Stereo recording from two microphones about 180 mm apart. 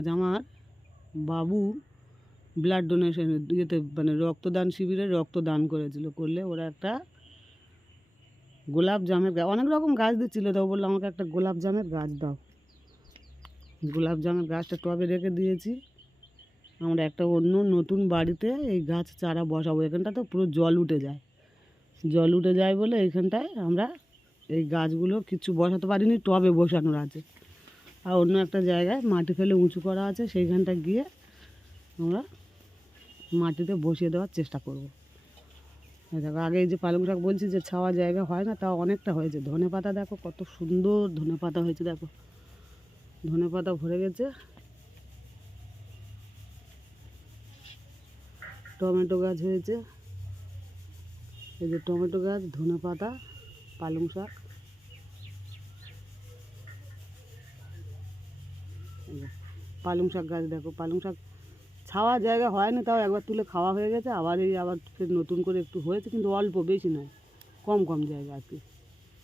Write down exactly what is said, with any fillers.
আমার বাবু blood donation ইয়েতে মানে রক্তদান শিবিরে রক্তদান করেছিল, করলে ওরা একটা গোলাপ জামের গাছ, অনেক রকম গাছ দিচ্ছিলো, তো বললো আমাকে একটা গোলাপ জামের গাছ দাও। গোলাপ জামের গাছটা টবে রেখে দিয়েছি। আমরা একটা অন্য নতুন বাড়িতে এই গাছ চারা বসাবো। এখানটা তো পুরো জল উঠে যায়, জল উঠে যায় বলে এইখানটায় আমরা এই গাছগুলো কিছু বসাতে পারিনি, টবে বসানোর আছে। আর অন্য একটা জায়গায় মাটি ফেলে উঁচু করা আছে, সেইখানটা গিয়ে আমরা মাটিতে বসিয়ে দেওয়ার চেষ্টা করব। দেখো আগে এই যে পালং শাক বলছি যে ছাওয়া জায়গা হয় না, তাও অনেকটা হয়েছে। ধনে পাতা দেখো কত সুন্দর ধনে পাতা হয়েছে, দেখো ধনে পাতা ভরে গেছে। টমেটো গাছ হয়েছে, এই যে টমেটো গাছ, ধনে পাতা, পালং শাক। পালং শাক গাছ দেখো, পালং শাক ছাওয়া জায়গা হয় না, তাও একবার তুলে খাওয়া হয়ে গেছে। আবার এই আবার নতুন করে একটু হয়েছে, কিন্তু অল্প, বেশি নয়, কম কম জায়গা আর কি।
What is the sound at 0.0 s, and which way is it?
A man's voice, centre (ahead or behind).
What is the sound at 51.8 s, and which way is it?
Speech, 20° right (ahead or behind).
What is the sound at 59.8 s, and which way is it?
Speech, 15° right (ahead or behind).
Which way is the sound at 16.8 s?
Centre (ahead or behind).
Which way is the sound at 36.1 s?
5° right (ahead or behind).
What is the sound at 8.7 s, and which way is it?
A man's voice, centre (ahead or behind).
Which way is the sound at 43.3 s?
5° right (ahead or behind).